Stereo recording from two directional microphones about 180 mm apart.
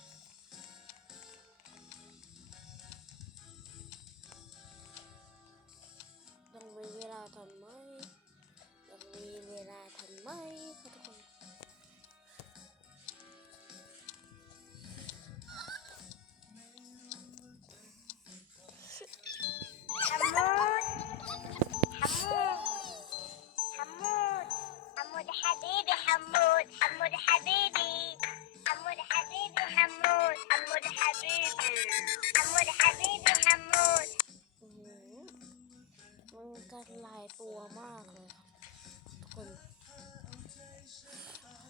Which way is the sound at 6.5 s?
Centre (ahead or behind).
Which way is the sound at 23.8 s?
50° left (ahead or behind).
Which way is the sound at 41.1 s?
5° right (ahead or behind).